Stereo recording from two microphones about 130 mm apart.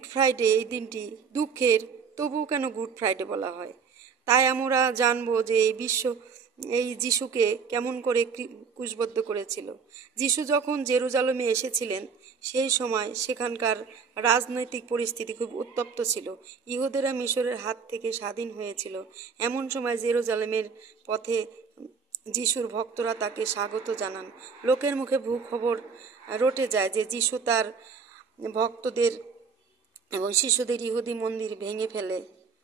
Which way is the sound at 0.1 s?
25° right (ahead or behind).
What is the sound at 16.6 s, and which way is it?
Speech, 20° right (ahead or behind).